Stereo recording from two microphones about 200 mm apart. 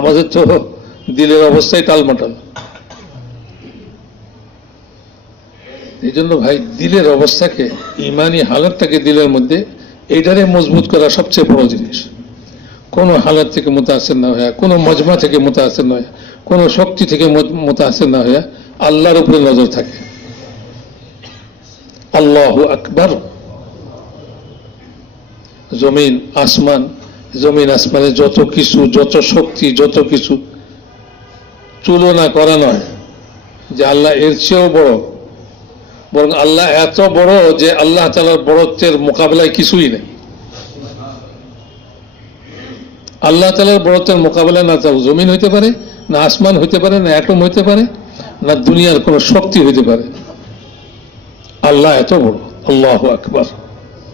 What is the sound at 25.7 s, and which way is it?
A man's voice, 55° left (ahead or behind).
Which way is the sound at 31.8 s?
60° left (ahead or behind).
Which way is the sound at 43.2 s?
55° left (ahead or behind).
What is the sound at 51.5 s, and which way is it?
A man's voice, 50° left (ahead or behind).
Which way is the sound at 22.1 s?
55° left (ahead or behind).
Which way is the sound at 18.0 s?
55° left (ahead or behind).